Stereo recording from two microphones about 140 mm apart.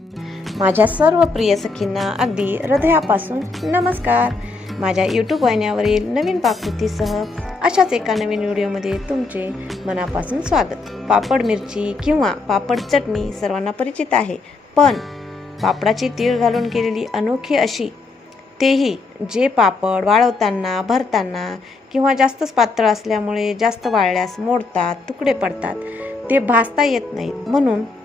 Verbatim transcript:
माझ्या सर्व प्रिय सखींना अगदी हृदयापासून नमस्कार. माझ्या यूट्यूब वाहिन्यावरील नवीन पाककृतीसह अशाच एका नवीन व्हिडिओमध्ये तुमचे मनापासून स्वागत. पापड मिरची किंवा पापड चटणी सर्वांना परिचित आहे, पण पापडाची तीळ घालून केलेली अनोखी अशी, तेही जे पापड वाळवताना, भरताना किंवा जास्तच पातळ असल्यामुळे जास्त वाळल्यास मोडतात, तुकडे पडतात, ते भाजता येत नाहीत. म्हणून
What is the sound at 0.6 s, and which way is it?
A woman's voice, 10° right (ahead or behind).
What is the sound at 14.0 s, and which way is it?
A woman's voice, 5° left (ahead or behind).